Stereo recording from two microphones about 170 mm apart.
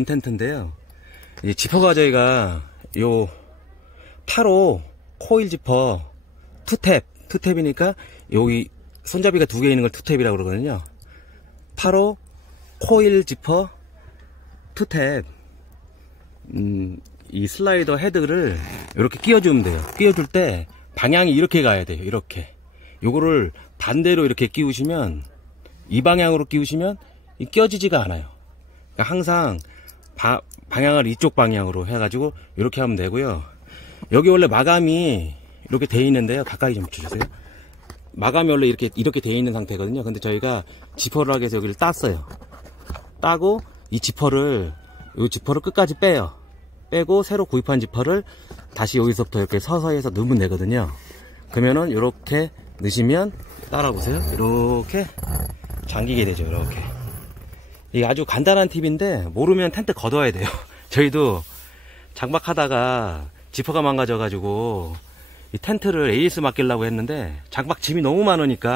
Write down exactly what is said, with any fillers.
텐트인데요. 이제 지퍼가 저희가 요 타로 코일 지퍼 투탭, 투탭이니까 여기 손잡이가 두 개 있는 걸 투탭이라고 그러거든요. 타로 코일 지퍼 투탭, 음, 이 슬라이더 헤드를 이렇게 끼워주면 돼요. 끼워줄 때 방향이 이렇게 가야 돼요. 이렇게. 요거를 반대로 이렇게 끼우시면, 이 방향으로 끼우시면 끼워지지가 않아요. 그러니까 항상 바, 방향을 이쪽 방향으로 해가지고 이렇게 하면 되고요. 여기 원래 마감이 이렇게 돼 있는데요. 가까이 좀 주세요. 마감이 원래 이렇게 이렇게 돼 있는 상태거든요. 근데 저희가 지퍼를 하기 위해서 여기를 땄어요. 따고 이 지퍼를 이 지퍼를 끝까지 빼요. 빼고 새로 구입한 지퍼를 다시 여기서부터 이렇게 서서히 해서 넣으면 되거든요. 그러면은 이렇게 넣으시면, 따라보세요. 이렇게 잠기게 되죠. 이렇게. 이게 아주 간단한 팁인데 모르면 텐트 걷어야 돼요. 저희도 장박하다가 지퍼가 망가져가지고 이 텐트를 에이에스 맡기려고 했는데 장박 짐이 너무 많으니까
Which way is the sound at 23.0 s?
55° left (ahead or behind).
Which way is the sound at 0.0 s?
80° left.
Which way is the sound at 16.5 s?
90° left.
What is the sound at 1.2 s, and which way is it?
Speech, 65° left (ahead or behind).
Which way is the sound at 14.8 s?
85° left.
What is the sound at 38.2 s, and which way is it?
A man's voice, 35° left (ahead or behind).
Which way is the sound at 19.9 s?
40° left (ahead or behind).